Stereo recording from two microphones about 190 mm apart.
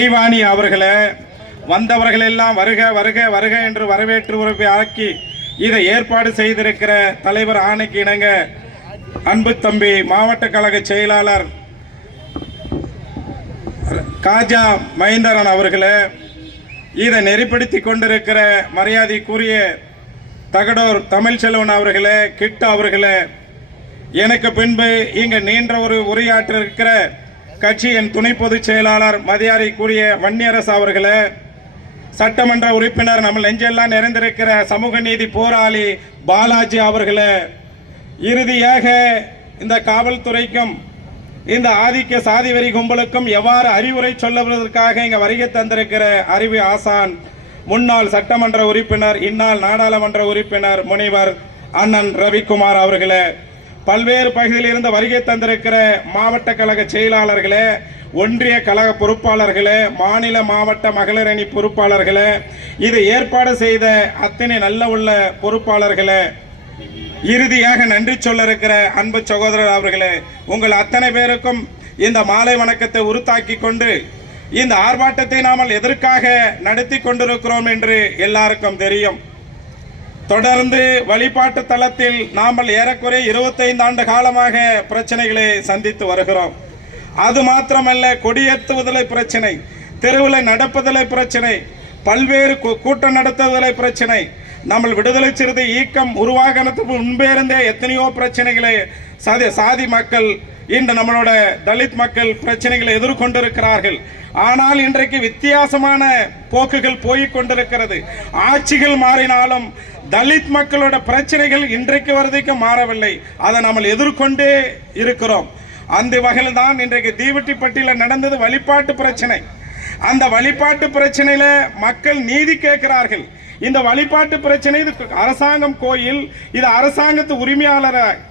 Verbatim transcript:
இறைவாணி அவர்களே, வந்தவர்கள் எல்லாம் வருக வருக வருக என்று வரவேற்று உறவை ஆக்கி இதை ஏற்பாடு செய்திருக்கிற தலைவர் ஆணைக்கு இணங்க அன்பு தம்பி மாவட்ட கழக செயலாளர் காஜா மஹேந்திரன் அவர்களே, இதை நெறிப்படுத்தி கொண்டிருக்கிற மரியாதைக்குரிய தகடூர் தமிழ்ச்செல்வன் அவர்களே, கிட்ட அவர்களே, எனக்கு பின்பு இங்கு நீண்ட ஒரு உரையாற்ற இருக்கிற கட்சியின் துணை பொதுச் செயலாளர் மரியாதைக்குரிய வன்னியரசு அவர்களே, சட்டமன்ற உறுப்பினர் நம்ம நெஞ்செல்லாம் நிறைந்திருக்கிற சமூக நீதி போராளி பாலாஜி அவர்களே, இறுதியாக இந்த காவல்துறைக்கும் இந்த ஆதிக்க சாதி வரி கும்பலுக்கும் எவ்வாறு அறிவுரை சொல்லுவதற்காக இங்க வருகை தந்திருக்கிற அறிவு ஆசான் முன்னாள் சட்டமன்ற உறுப்பினர் இந்நாள் நாடாளுமன்ற உறுப்பினர் முனைவர் அண்ணன் ரவிக்குமார் அவர்களே, பல்வேறு பகுதியில் இருந்து வருகை தந்திருக்கிற மாவட்ட கழக செயலாளர்களே, ஒன்றிய கழக பொறுப்பாளர்களே, மாநில மாவட்ட மகளிர் அணி பொறுப்பாளர்களே, இது ஏற்பாடு செய்த அத்தனை நல்ல உள்ள பொறுப்பாளர்களே, இறுதியாக நன்றி சொல்ல இருக்கிற அன்பு சகோதரர் அவர்களே, உங்கள் அத்தனை பேருக்கும் இந்த மாலை வணக்கத்தை உறுத்தாக்கி கொண்டு இந்த ஆர்ப்பாட்டத்தை நாம் எதற்காக நடத்தி கொண்டிருக்கிறோம் என்று எல்லாருக்கும் தெரியும். தொடர்ந்து வழிபாட்டு தளத்தில் நாம் ஏறக்குறைய இருபத்தைந்து ஆண்டு காலமாக பிரச்சனைகளை சந்தித்து வருகிறோம். அது மாத்திரமல்ல, கொடியேற்றுவதில் பிரச்சனை, தெருவில் நடப்பதில் பிரச்சனை, பல்வேறு கூட்டம் நடத்துவதில் பிரச்சனை, நம்ம விடுதலை சிறுத்தை இயக்கம் உருவாகிறதுக்கு முன்பே இருந்தே எத்தனையோ பிரச்சனைகளை சாதி சாதி மக்கள் இன்று நம்மளோட தலித் மக்கள் பிரச்சனைகளை எதிர்கொண்டிருக்கிறார்கள். ஆனால் இன்றைக்கு வித்தியாசமான போக்குகள் போய் கொண்டிருக்கிறது. ஆட்சிகள் மாறினாலும் தலித் மக்களோட பிரச்சனைகள் இன்றைக்கு வரைக்கும் மாறவில்லை. அதை நம்ம எதிர்கொண்டே இருக்கிறோம். அந்த வகையில் தான் இன்றைக்கு தீவட்டிப்பட்டியில் நடந்தது வழிபாட்டு பிரச்சனை. அந்த வழிபாட்டு பிரச்சனையில மக்கள் நீதி கேட்கிறார்கள். இந்த வழிபாட்டு பிரச்சனை இது அரசாங்கம் கோயில், இது அரசாங்கத்து உரிமையாளர்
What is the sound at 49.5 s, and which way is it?
A man's voice, 35° left (ahead or behind).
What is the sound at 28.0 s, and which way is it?
A man's voice, 50° left (ahead or behind).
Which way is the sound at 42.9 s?
30° left (ahead or behind).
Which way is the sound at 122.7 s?
40° left (ahead or behind).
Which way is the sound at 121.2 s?
55° left (ahead or behind).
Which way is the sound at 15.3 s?
50° left (ahead or behind).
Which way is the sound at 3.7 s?
45° left (ahead or behind).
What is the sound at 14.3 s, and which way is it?
A man's voice, 90° left.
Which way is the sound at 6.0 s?
50° left (ahead or behind).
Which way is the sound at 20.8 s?
45° left (ahead or behind).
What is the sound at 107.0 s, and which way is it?
A man's voice, 40° left (ahead or behind).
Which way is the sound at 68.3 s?
40° left (ahead or behind).